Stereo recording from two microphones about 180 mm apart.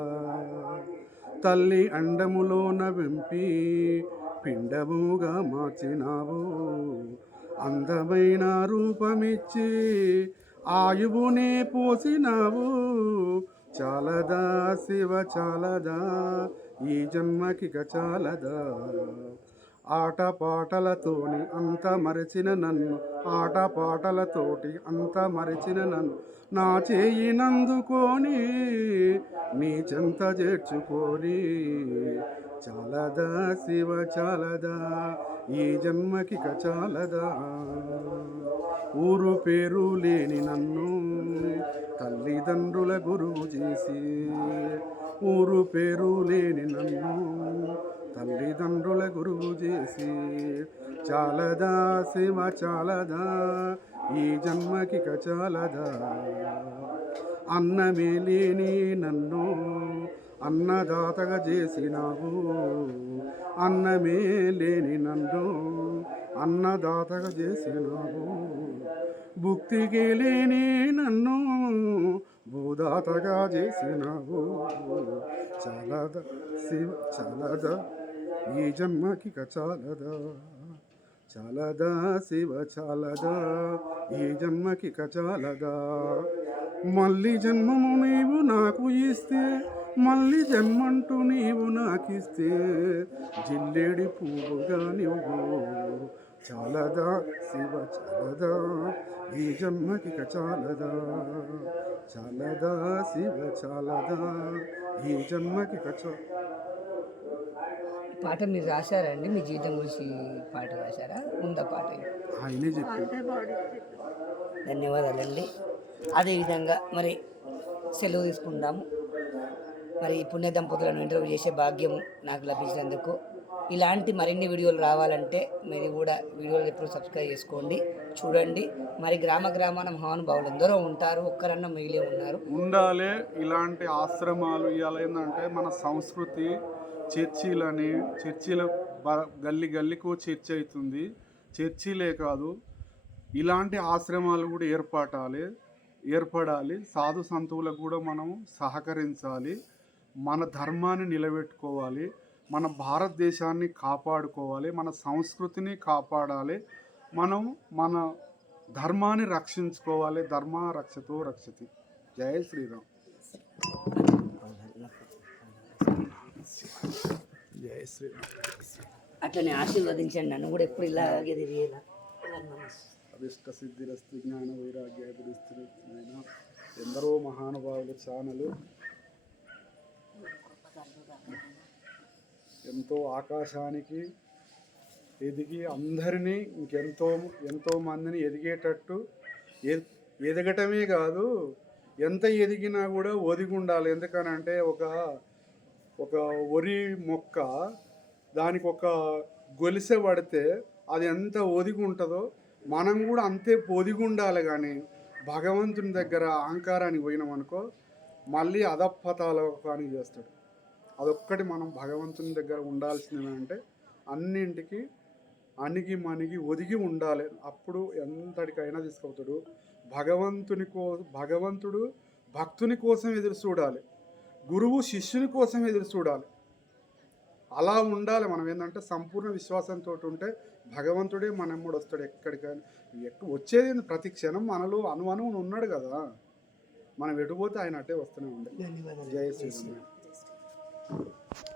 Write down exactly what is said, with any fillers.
తల్లి అండములోన వెంపి పిండముగా మార్చినావు, అందమైన రూపమిచ్చి ఆయువునే పోసినావు. చాలదా శివ చాలదా ఈ జన్మకిక చాలదా, ఆటపాటలతోని అంత మరచిన నన్ను, ఆటపాటలతోటి అంత మరచిన నన్ను నా చేయినందుకొని నీ చెంత చేర్చుకొని. చాలదా శివ చాలదా ఈ జన్మకిక చాలదా, ఊరు పేరు లేని నన్ను తల్లిదండ్రుల గురువు చేసి, ఊరు పేరు లేని నన్ను తల్లిదండ్రుల గురువు చేసి. చాలదా శివ చాలదా ఈ జన్మకిక చాలదా, అన్నమే లేని నన్ను అన్నదాతగా చేసినావు, అన్నమే లేని నన్ను అన్నదాతగా చేసినావు. భుక్తికి లేని నన్ను భూదాతగా చేసినావు. చాలదా శివ చాలదా ఈ జన్మకిక చాలదా, చాలదా శివ చాలదా ఈ జన్మకిక చాలదా. మళ్ళీ జన్మము నీవు నాకు ఇస్తే, మళ్ళీ జన్మంటూ నీవు నాకిస్తే జిల్లేడి పువ్వుగా నువ్వు. చాలదా శివ చాలదా ఈ జన్మకిక చాలదా, చాలదా శివ చాలదా ఈ జన్మకిక చాలదా. పాట మీరు రాశారండి? మీ జీవితం గురించి పాట రాశారా? ఉందా పాట? ఆయనే చెప్పారు. ధన్యవాదాలండి. అదేవిధంగా మరి సెలవు తీసుకుందాము. మరి పుణ్య దంపతులను ఇంటర్వ్యూ చేసే భాగ్యం నాకు లభించినందుకు, ఇలాంటి మరిన్ని వీడియోలు రావాలంటే మీరు కూడా వీడియోలు ఎప్పుడు సబ్స్క్రైబ్ చేసుకోండి, చూడండి. మరి గ్రామ గ్రామాన మహానుభావులు ఎందరో ఉంటారు, ఒక్కరన్నా మిగిలే ఉన్నారు. ఉండాలి ఇలాంటి ఆశ్రమాలు. ఇవాళ ఏంటంటే మన సంస్కృతి చర్చీలని, చర్చీల గల్లి గల్లికు చర్చ అవుతుంది. చర్చీలే కాదు ఇలాంటి ఆశ్రమాలు కూడా ఏర్పడాలి ఏర్పడాలి సాధు సంతువులకు కూడా మనం సహకరించాలి. మన ధర్మాన్ని నిలబెట్టుకోవాలి, మన భారతదేశాన్ని కాపాడుకోవాలి, మన సంస్కృతిని కాపాడాలి, మనం మన ధర్మాన్ని రక్షించుకోవాలి. ధర్మ రక్షతో రక్షతి. జై శ్రీరామ్. జై శ్రీరామ్. అట్లనే ఆశీర్వదించండి నన్ను కూడా ఎప్పుడు ఇలాగే తిరిగేలా. అభిష్ట సిద్ధిరస్తు, జ్ఞాన వైరాగ్యాభివృద్ధి. ఎందరో మహానుభావుల ఛానల్ ఎంతో ఆకాశానికి ఎదిగి అందరినీ ఇంకెంతో ఎంతో మందిని ఎదిగేటట్టు, ఎదగటమే కాదు ఎంత ఎదిగినా కూడా ఒదిగి ఉండాలి. ఎందుకనంటే ఒక ఒక వరి మొక్క దానికి ఒక గొలిసె పడితే అది ఎంత ఒదిగి ఉంటుందో మనం కూడా అంతే పొదిగి ఉండాలి. కానీ భగవంతుని దగ్గర అహంకారానికి పోయినామనుకో మళ్ళీ అధపతాలని చేస్తాడు. అదొక్కటి మనం భగవంతుని దగ్గర ఉండాల్సింది అంటే అన్నింటికి అణిగి మణిగి ఒదిగి ఉండాలి. అప్పుడు ఎంతటికైనా తీసుకొస్తాడు. భగవంతుని కో భగవంతుడు భక్తుని కోసం ఎదురు చూడాలి, గురువు శిష్యుని కోసం ఎదురు చూడాలి. అలా ఉండాలి. మనం ఏంటంటే సంపూర్ణ విశ్వాసంతో ఉంటే భగవంతుడే మనమ్మడు వస్తాడు. ఎక్కడికైనా ఎక్క వచ్చేది ప్రతి క్షణం మనలో అనువను ఉన్నాడు కదా, మనం ఎటుపోతే ఆయన అట్టే వస్తూనే ఉండే. జయ శ్రీరామ్.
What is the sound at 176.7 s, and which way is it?
Speech, 15° left (ahead or behind).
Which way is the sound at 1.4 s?
10° right (ahead or behind).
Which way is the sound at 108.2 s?
30° left (ahead or behind).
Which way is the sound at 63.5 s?
10° right (ahead or behind).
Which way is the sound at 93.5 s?
10° right (ahead or behind).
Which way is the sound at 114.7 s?
30° left (ahead or behind).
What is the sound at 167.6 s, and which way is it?
Speech, 5° left (ahead or behind).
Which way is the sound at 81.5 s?
10° right (ahead or behind).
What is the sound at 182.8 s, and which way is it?
Speech, 5° left (ahead or behind).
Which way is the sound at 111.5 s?
30° left (ahead or behind).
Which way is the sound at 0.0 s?
10° right (ahead or behind).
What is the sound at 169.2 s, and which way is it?
A man's voice, 25° left (ahead or behind).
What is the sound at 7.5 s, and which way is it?
Speech, 10° right (ahead or behind).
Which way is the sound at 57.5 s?
10° right (ahead or behind).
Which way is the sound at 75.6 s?
10° right (ahead or behind).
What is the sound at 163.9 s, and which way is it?
Clink, 30° left (ahead or behind).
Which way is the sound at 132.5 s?
10° right (ahead or behind).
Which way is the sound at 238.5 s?
25° left (ahead or behind).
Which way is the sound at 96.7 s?
10° right (ahead or behind).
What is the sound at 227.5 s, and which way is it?
A man's voice, centre (ahead or behind).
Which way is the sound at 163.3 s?
15° left (ahead or behind).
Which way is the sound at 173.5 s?
15° left (ahead or behind).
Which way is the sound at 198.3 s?
Centre (ahead or behind).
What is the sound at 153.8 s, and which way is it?
Speech, 5° right (ahead or behind).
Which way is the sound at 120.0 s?
25° left (ahead or behind).